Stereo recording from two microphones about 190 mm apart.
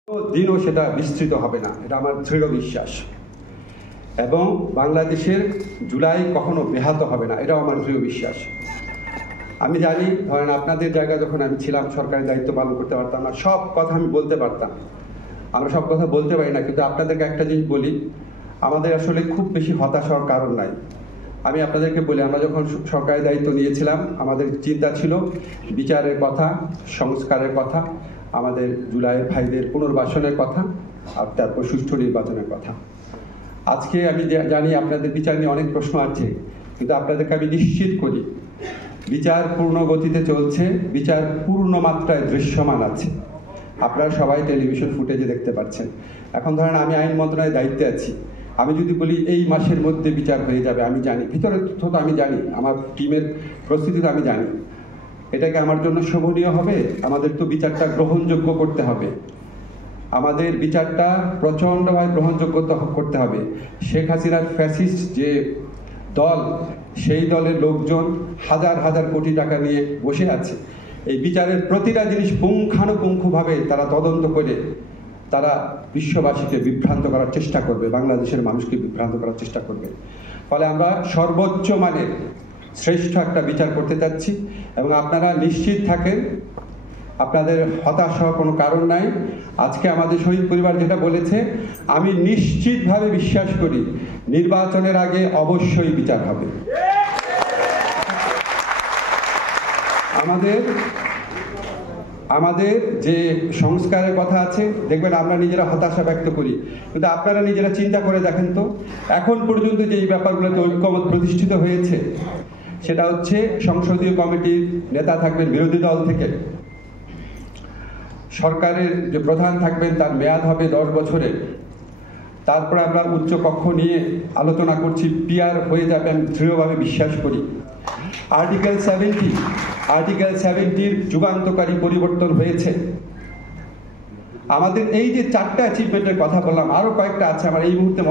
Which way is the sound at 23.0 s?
45° left (ahead or behind).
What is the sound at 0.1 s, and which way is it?
A man's voice, 45° left (ahead or behind).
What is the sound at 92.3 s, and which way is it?
A man's voice, 45° left (ahead or behind).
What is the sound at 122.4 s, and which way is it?
A man's voice, 45° left (ahead or behind).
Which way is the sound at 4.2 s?
45° left (ahead or behind).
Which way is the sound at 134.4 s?
40° left (ahead or behind).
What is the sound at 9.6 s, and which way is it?
A man's voice, 45° left (ahead or behind).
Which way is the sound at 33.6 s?
45° left (ahead or behind).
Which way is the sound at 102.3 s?
45° left (ahead or behind).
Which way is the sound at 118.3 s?
45° left (ahead or behind).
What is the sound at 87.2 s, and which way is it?
A man's voice, 45° left (ahead or behind).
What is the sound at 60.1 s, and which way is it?
A man's voice, 45° left (ahead or behind).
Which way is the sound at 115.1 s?
45° left (ahead or behind).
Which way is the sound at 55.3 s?
45° left (ahead or behind).